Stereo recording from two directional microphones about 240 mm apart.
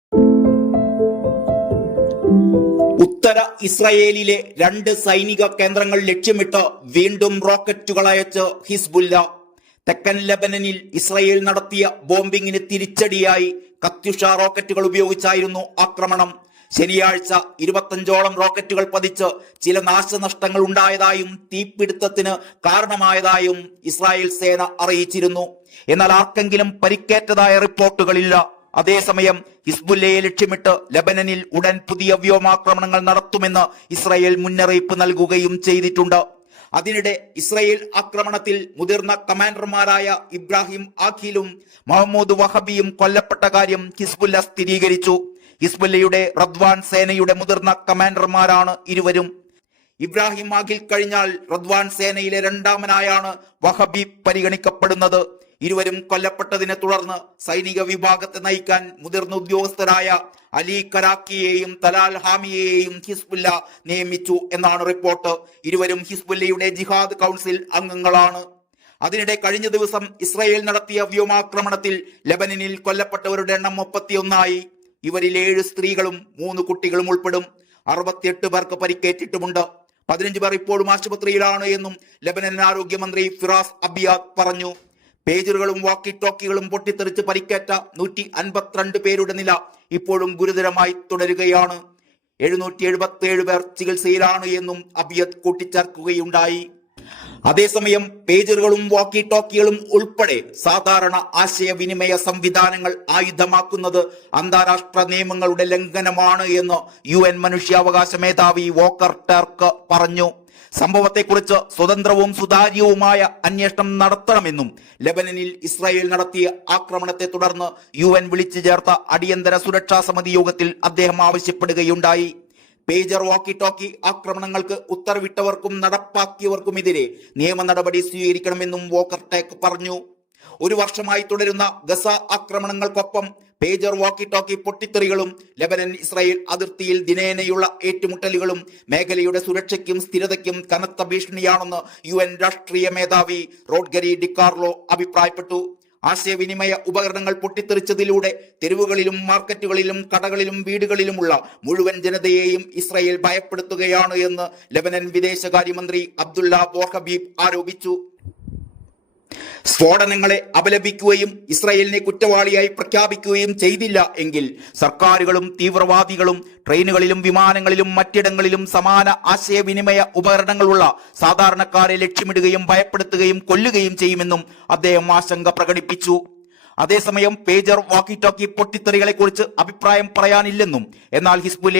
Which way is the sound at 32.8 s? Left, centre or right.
Left.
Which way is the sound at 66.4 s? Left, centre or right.
Left.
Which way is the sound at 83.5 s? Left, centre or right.
Left.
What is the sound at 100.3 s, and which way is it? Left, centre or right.
A man's voice, left.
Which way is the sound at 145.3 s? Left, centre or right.
Centre.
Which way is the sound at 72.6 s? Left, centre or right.
Centre.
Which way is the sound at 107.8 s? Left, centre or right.
Left.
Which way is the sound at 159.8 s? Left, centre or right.
Left.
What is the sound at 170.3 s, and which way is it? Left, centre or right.
A man's voice, left.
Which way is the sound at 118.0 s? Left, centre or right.
Left.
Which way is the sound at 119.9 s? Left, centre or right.
Left.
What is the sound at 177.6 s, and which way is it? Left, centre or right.
A man's voice, left.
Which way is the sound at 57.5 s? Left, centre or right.
Left.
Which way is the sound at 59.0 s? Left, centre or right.
Centre.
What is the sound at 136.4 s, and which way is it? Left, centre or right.
Speech, centre.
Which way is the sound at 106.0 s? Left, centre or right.
Left.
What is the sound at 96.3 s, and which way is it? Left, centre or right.
A man's voice, left.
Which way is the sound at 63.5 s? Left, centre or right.
Left.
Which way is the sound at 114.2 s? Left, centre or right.
Left.